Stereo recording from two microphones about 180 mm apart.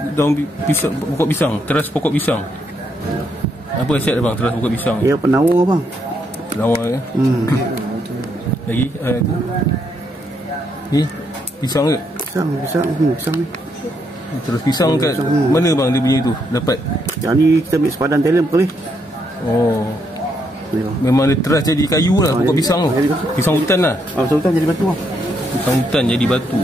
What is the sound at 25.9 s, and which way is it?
A man's voice, 5° left (ahead or behind).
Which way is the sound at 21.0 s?
15° left (ahead or behind).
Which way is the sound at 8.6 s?
10° left (ahead or behind).